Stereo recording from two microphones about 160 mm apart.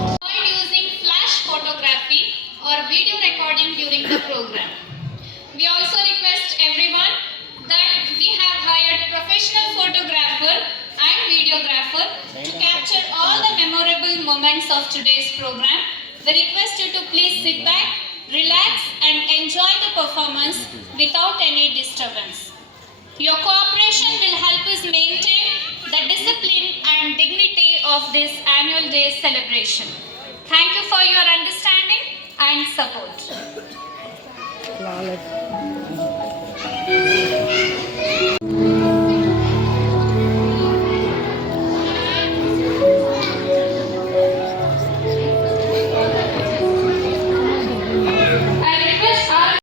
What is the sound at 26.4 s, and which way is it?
A woman's voice, 25° right (ahead or behind).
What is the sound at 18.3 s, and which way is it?
A woman's voice, 60° right (ahead or behind).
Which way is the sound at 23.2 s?
40° right (ahead or behind).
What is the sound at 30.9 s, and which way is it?
A woman's voice, 15° left (ahead or behind).